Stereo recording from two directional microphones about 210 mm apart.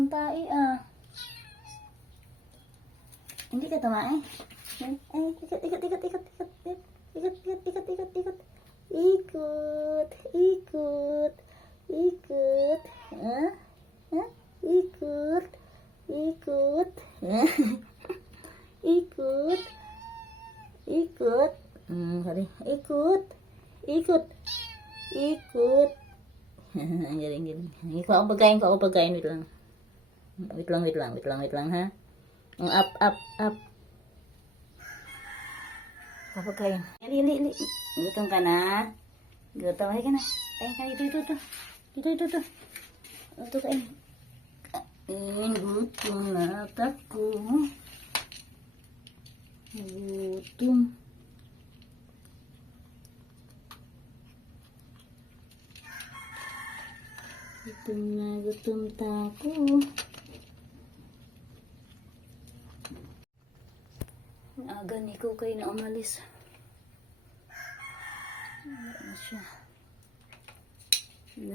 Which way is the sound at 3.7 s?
15° right (ahead or behind).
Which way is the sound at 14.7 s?
15° right (ahead or behind).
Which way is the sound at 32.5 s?
20° left (ahead or behind).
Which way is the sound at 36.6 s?
10° left (ahead or behind).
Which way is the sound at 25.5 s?
50° right (ahead or behind).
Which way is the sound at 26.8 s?
25° right (ahead or behind).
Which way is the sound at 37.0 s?
5° right (ahead or behind).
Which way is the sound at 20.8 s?
25° right (ahead or behind).